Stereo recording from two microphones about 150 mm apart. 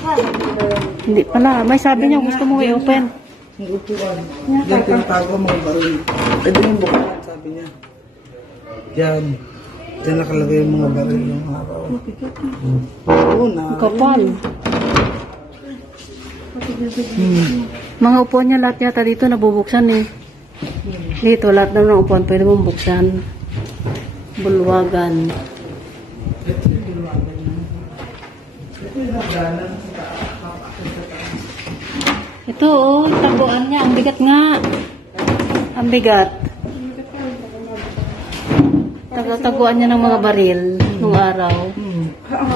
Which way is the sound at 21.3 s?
20° right (ahead or behind).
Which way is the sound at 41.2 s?
35° right (ahead or behind).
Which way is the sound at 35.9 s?
15° right (ahead or behind).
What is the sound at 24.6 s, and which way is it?
Speech, centre (ahead or behind).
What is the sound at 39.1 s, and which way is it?
A woman's voice, 20° right (ahead or behind).